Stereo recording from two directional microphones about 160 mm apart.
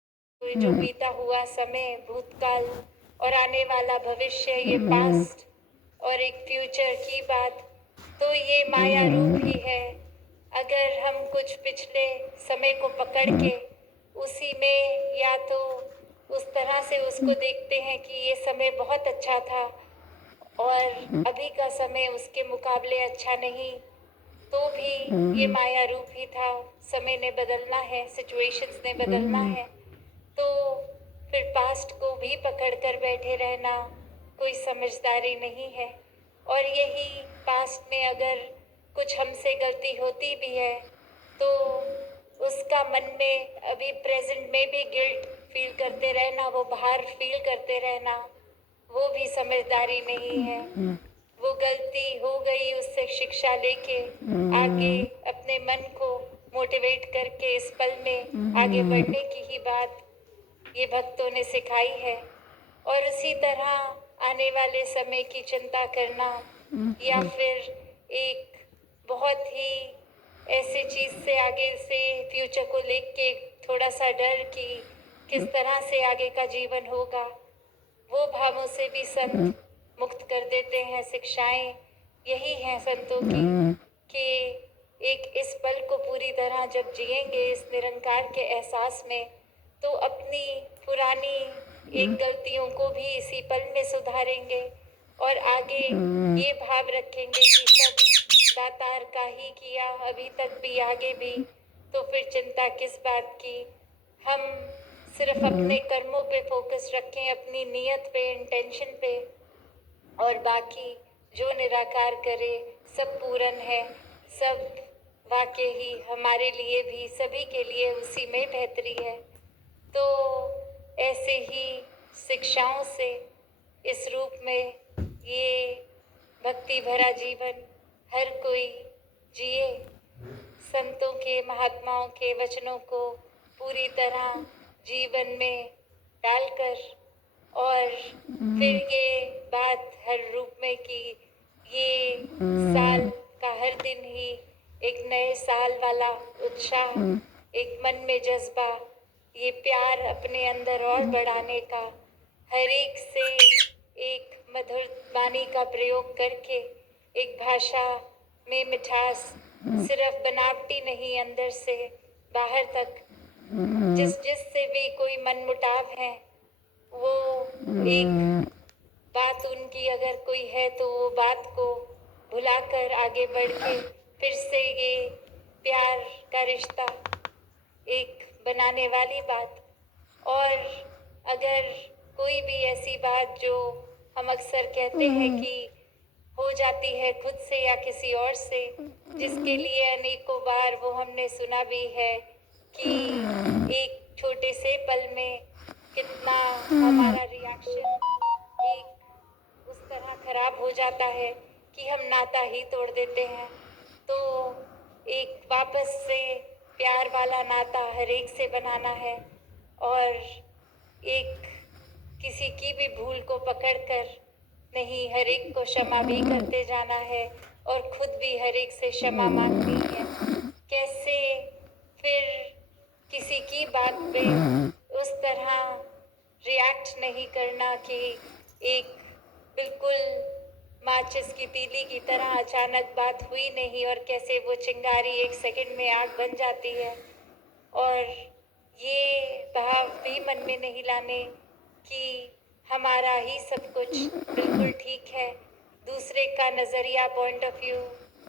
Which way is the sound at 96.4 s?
35° right (ahead or behind).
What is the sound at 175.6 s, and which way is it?
Child singing, 35° right (ahead or behind).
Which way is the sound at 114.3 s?
35° right (ahead or behind).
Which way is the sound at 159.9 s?
35° right (ahead or behind).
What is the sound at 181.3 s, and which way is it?
A man's voice, 35° right (ahead or behind).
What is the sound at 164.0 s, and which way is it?
A woman's voice, 35° right (ahead or behind).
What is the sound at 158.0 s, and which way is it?
A woman's voice, 35° right (ahead or behind).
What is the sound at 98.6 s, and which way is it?
A woman's voice, 35° right (ahead or behind).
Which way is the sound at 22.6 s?
40° right (ahead or behind).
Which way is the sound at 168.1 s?
15° left (ahead or behind).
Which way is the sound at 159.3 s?
10° left (ahead or behind).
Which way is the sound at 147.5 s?
35° right (ahead or behind).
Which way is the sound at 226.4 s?
35° right (ahead or behind).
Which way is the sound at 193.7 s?
35° right (ahead or behind).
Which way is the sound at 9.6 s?
45° right (ahead or behind).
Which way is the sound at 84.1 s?
35° right (ahead or behind).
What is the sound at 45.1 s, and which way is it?
A woman's voice, 35° right (ahead or behind).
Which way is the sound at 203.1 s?
35° right (ahead or behind).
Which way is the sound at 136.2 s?
35° right (ahead or behind).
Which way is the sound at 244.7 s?
40° right (ahead or behind).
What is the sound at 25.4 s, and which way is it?
A woman's voice, 35° right (ahead or behind).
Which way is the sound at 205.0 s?
35° right (ahead or behind).